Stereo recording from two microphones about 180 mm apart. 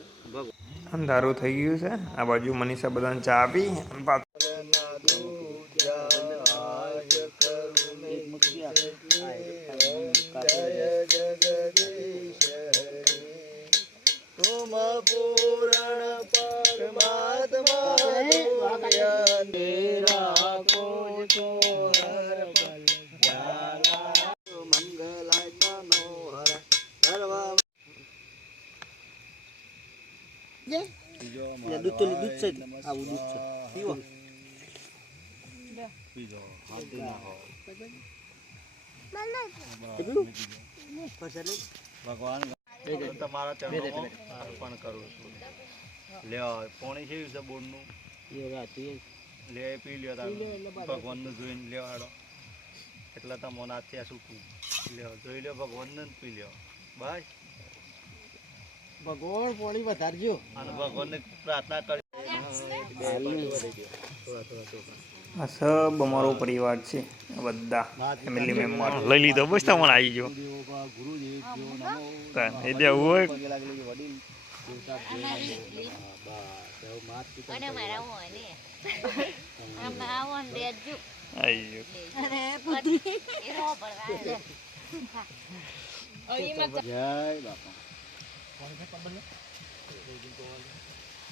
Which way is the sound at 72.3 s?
Centre (ahead or behind).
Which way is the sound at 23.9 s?
65° right (ahead or behind).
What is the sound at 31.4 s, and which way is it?
Speech, 65° right (ahead or behind).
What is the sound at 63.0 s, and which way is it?
Speech, 15° left (ahead or behind).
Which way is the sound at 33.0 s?
70° right (ahead or behind).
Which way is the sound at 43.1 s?
15° right (ahead or behind).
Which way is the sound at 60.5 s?
15° right (ahead or behind).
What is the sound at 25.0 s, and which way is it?
Cowbell, 25° right (ahead or behind).